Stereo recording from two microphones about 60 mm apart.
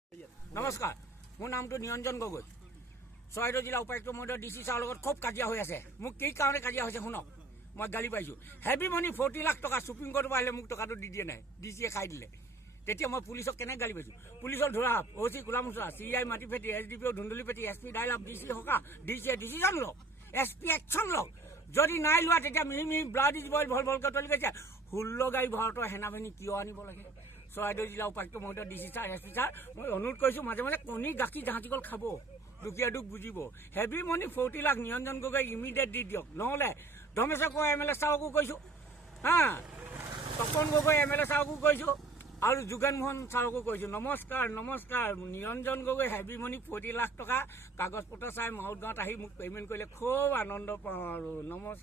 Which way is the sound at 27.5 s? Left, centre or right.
Left.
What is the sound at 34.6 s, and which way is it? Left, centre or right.
A man's voice, left.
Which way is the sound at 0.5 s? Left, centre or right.
Left.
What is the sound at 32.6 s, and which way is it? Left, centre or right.
Speech, left.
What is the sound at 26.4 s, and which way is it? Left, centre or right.
Speech, left.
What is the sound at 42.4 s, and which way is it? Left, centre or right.
A man's voice, left.